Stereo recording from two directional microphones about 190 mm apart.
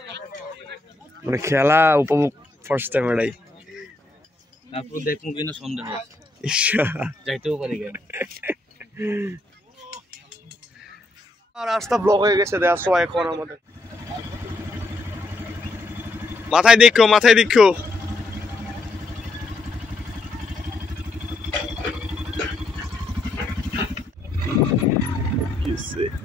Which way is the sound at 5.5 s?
Centre (ahead or behind).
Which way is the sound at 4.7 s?
30° left (ahead or behind).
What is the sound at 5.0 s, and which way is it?
Speech, 50° left (ahead or behind).